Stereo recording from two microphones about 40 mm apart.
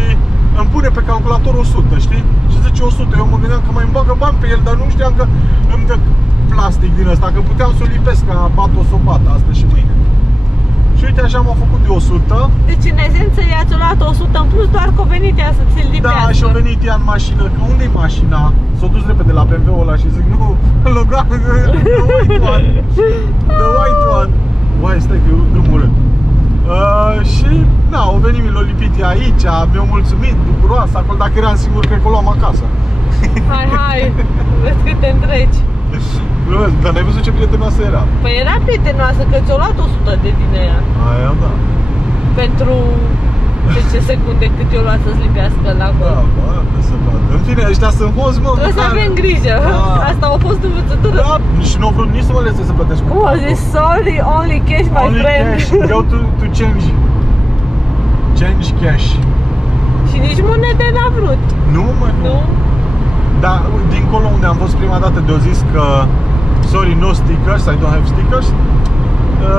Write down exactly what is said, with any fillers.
îmi pune pe calculator o sută, știi? Și zice o sută, eu mă gândeam că mai îmi bagă bani pe el, dar nu știam că îmi dă plastic din ăsta, că puteam să o lipesc, că bat o sobată astăzi și mâine. Și uite, așa m-a făcut de o sută. Deci în esență i-ați luat o sută în plus, doar că a venit ea să ți-l lipească. Da, și a venit ea în mașină, că unde-i mașina? S-a dus repede la B M W-ul ăla și zic, nu, Logan, the white one, the white one. Uai, stai că e drumul rând. Uh, și, na, au venit, mi l-a lipit aici, mi-au mulțumit, bucuroasă, acolo, dacă eram singur, cred că o luam acasă. Hai, hai, vezi că te întreci. Dar n-ai văzut ce prietenoasă era? Păi era prietenoasă, că ți-o luat o sută de din ea. Aia, da. Pentru zece secunde cât i-o luat să-ți lipească la gol. Da, bă, trebuie să vadă. În fine, ăștia sunt hoți, mă. Trebuie să avem grijă. Da. Asta a fost învățătură. Da, și nu au vrut nici să mă lese să plătesc. Cum a zis? Sorry, only cash, my only friend. Only cash, go to, to change. Change cash. Și nici monede n-a vrut. Nu, mă, nu. nu? Dar dincolo unde am fost prima dată de-o zis că sorry, no stickers, I don't have stickers.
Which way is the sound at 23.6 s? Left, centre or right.
Centre.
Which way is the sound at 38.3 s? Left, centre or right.
Right.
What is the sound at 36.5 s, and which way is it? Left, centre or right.
Speech, right.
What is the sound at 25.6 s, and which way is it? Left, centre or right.
Vehicle, centre.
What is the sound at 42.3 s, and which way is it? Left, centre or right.
Speech, right.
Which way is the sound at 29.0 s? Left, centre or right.
Centre.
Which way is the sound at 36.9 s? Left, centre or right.
Centre.